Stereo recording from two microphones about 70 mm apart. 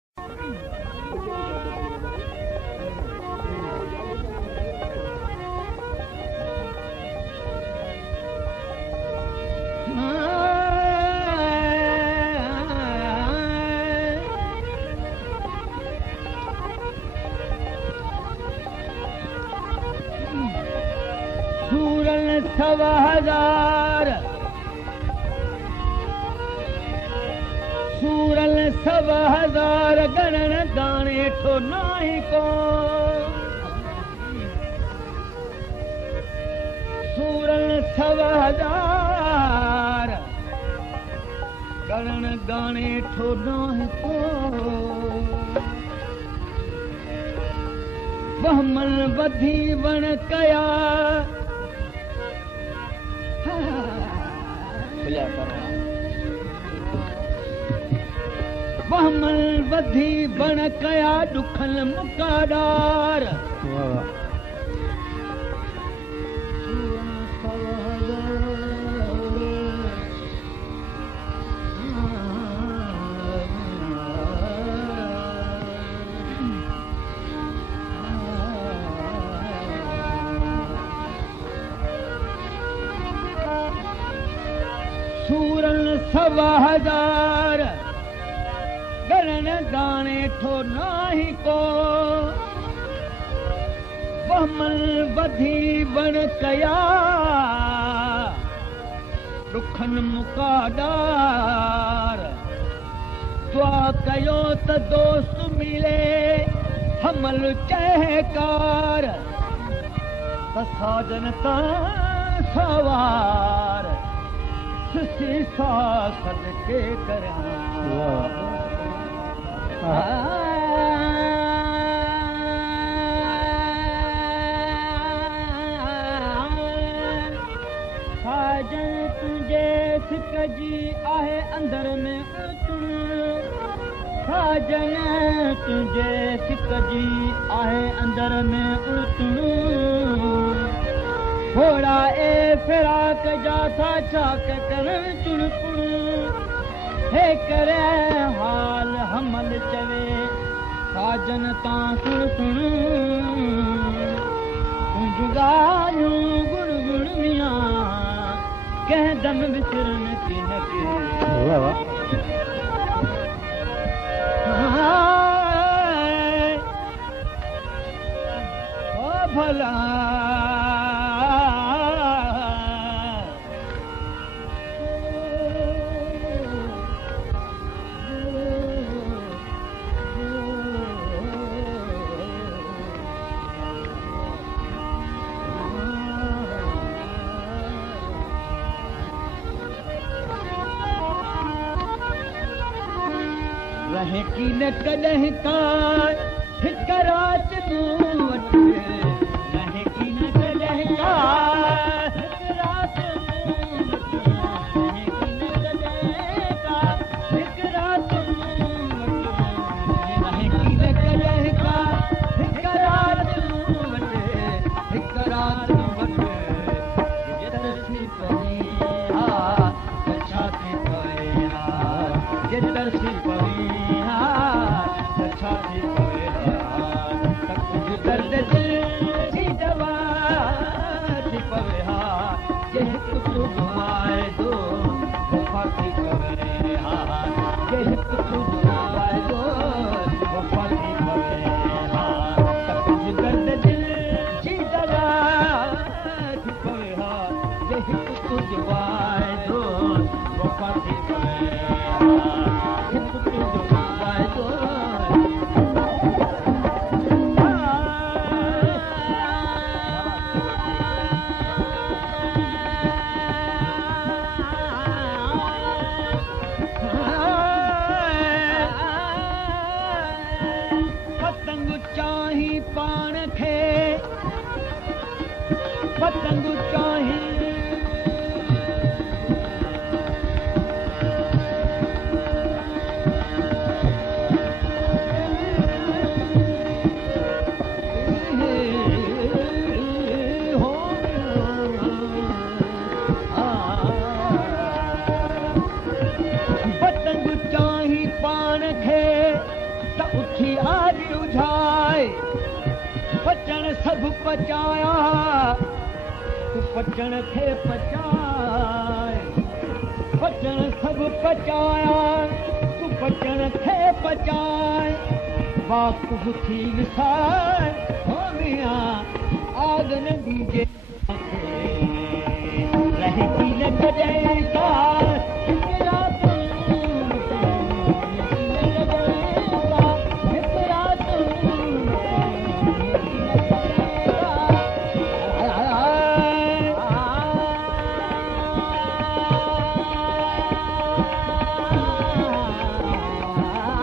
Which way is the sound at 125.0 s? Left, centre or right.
Right.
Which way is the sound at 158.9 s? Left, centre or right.
Right.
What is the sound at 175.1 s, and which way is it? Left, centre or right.
Music, right.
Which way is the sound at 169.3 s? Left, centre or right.
Right.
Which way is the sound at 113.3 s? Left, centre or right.
Right.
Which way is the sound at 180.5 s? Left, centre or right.
Right.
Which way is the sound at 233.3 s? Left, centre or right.
Right.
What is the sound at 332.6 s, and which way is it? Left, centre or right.
Music, right.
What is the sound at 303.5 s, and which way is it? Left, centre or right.
Music, right.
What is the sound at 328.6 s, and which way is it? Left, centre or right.
Music, right.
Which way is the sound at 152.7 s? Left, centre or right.
Right.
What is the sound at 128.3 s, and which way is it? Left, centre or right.
Music, right.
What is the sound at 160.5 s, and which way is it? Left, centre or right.
Music, right.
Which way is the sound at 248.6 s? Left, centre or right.
Right.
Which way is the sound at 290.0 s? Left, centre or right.
Right.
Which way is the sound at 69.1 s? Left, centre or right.
Right.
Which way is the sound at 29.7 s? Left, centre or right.
Centre.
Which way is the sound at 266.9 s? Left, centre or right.
Right.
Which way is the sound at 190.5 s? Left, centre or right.
Right.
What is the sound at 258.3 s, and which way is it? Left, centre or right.
Music, right.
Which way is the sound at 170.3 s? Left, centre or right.
Right.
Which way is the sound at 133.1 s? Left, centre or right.
Right.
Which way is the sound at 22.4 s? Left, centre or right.
Right.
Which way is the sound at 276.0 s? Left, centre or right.
Right.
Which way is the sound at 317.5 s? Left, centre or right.
Right.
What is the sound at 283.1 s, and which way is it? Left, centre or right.
Music, right.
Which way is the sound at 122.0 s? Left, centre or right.
Right.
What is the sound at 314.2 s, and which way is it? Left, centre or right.
Music, right.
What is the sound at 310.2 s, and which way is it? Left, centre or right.
Speech, right.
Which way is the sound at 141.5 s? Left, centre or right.
Right.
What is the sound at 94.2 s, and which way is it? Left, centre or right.
Music, right.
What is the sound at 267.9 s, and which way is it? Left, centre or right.
Music, right.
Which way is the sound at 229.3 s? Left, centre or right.
Right.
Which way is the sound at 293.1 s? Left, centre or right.
Right.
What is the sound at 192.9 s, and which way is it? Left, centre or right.
Music, right.